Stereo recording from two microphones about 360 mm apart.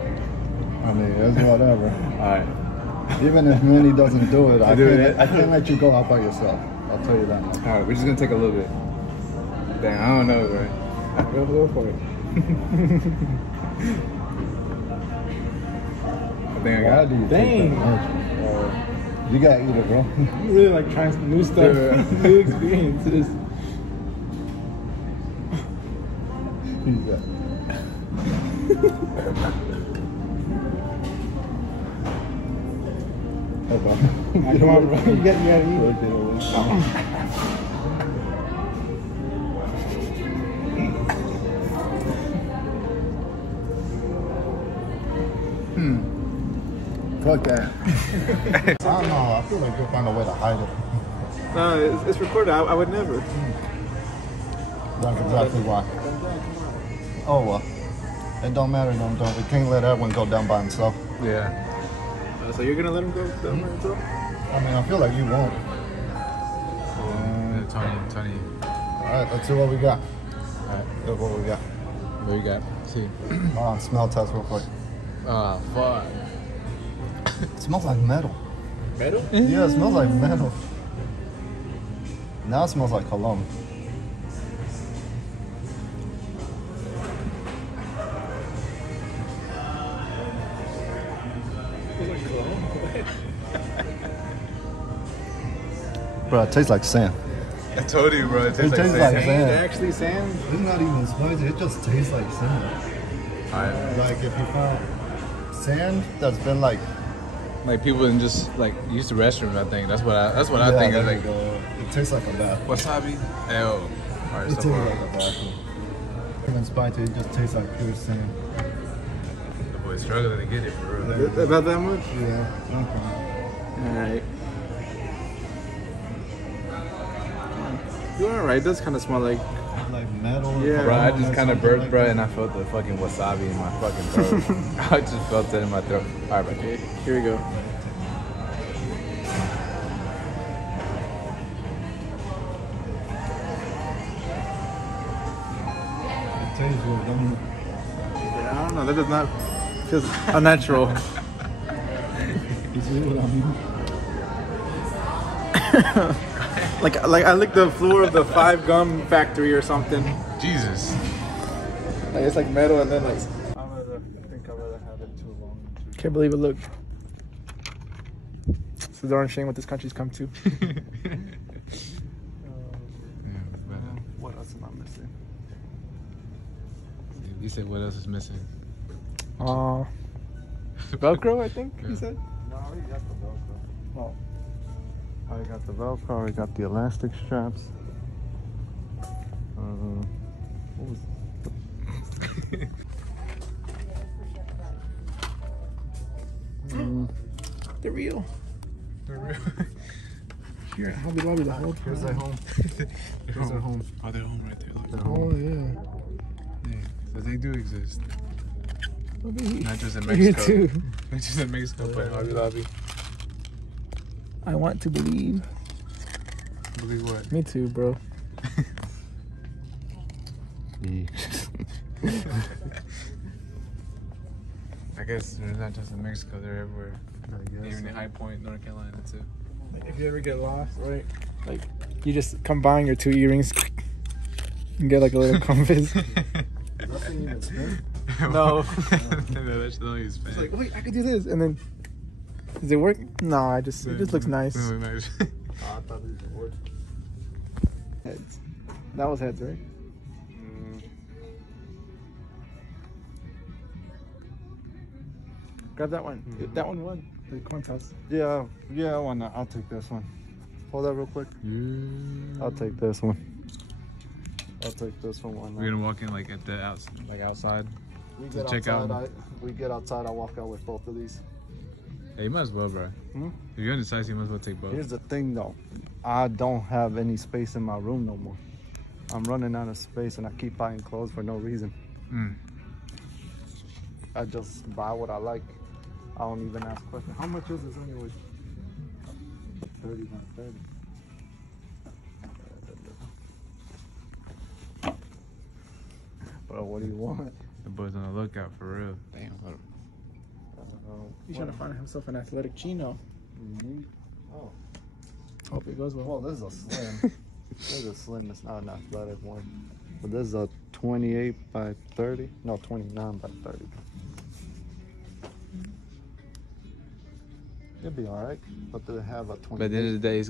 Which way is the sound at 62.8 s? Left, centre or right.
Centre.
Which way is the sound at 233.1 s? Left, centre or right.
Right.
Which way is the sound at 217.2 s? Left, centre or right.
Centre.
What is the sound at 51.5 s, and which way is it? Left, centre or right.
Speech, centre.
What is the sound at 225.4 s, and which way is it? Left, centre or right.
Speech, centre.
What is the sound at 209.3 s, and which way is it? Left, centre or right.
Speech, centre.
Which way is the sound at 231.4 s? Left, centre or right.
Centre.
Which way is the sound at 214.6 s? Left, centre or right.
Centre.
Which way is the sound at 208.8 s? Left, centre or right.
Centre.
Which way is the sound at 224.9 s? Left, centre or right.
Centre.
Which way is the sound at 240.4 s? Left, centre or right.
Right.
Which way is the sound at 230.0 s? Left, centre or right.
Right.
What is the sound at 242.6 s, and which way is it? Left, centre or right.
Speech, right.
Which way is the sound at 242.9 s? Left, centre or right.
Centre.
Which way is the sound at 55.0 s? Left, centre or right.
Centre.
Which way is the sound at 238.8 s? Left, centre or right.
Centre.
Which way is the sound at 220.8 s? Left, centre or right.
Centre.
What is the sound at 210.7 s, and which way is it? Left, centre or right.
Speech, centre.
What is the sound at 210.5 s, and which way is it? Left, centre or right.
Speech, right.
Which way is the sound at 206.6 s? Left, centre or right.
Centre.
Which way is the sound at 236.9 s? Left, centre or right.
Centre.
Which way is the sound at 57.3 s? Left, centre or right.
Centre.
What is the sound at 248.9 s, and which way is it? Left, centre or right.
Speech, centre.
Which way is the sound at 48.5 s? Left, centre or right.
Centre.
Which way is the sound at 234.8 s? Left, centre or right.
Right.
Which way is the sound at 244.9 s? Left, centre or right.
Centre.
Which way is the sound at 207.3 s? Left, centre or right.
Centre.